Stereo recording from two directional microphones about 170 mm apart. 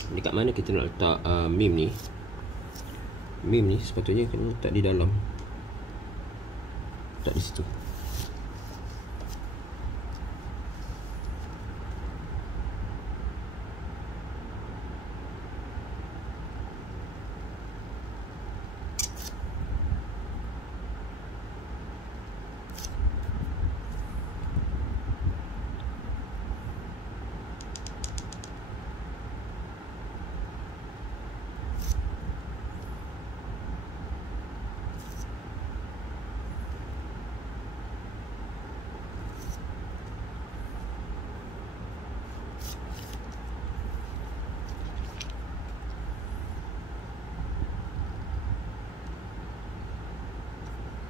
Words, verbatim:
Dekat mana kita nak letak uh, meme ni? Meme ni sepatutnya kena letak di dalam. Letak di situ.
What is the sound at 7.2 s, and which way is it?
Speech, 25° left (ahead or behind).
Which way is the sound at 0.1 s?
25° right (ahead or behind).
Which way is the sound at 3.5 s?
35° left (ahead or behind).